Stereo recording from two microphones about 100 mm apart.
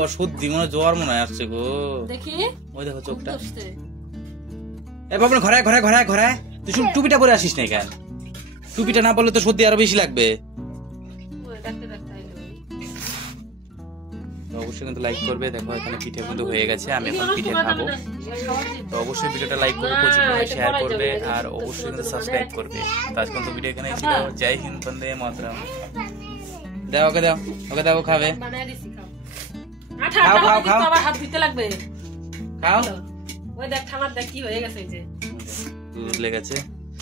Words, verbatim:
সত্যি মনে জ্বর মনে আসছে গো দেখি ওই দেখো চোখটা এ বাবা ঘরে ঘরে ঘরে ঘরে তুই টুপিটা পরে আসিস না কেন টুপিটা না পরলে তো সত্যি আরো বেশি লাগবে অবশ্যই কিন্তু লাইক করবে দেখো এখানে পিঠে কিন্তু হয়ে গেছে আমি এখন পিঠে খাবো তো অবশ্যই ভিডিওটা লাইক করবে প্রচুর পরিমাণে শেয়ার করবে আর অবশ্যই কিন্তু সাবস্ক্রাইব করবে তো আজকে তো ভিডিও এখানে ছিল জয় হিন্দ বন্দে মাতরম দাও ওকে দাও ওকে দাও খাবে খাও খাও খাও আবার হাত ধুতে লাগবে খাও ওই দেখ খাবার দেখ কি হয়ে গেছে এই যে দুধ লেগেছে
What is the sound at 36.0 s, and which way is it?
Speech, 80° right.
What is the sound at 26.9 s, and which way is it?
Speech, 55° right (ahead or behind).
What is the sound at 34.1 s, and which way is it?
A woman's voice, 5° right (ahead or behind).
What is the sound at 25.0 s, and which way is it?
Speech, 55° right (ahead or behind).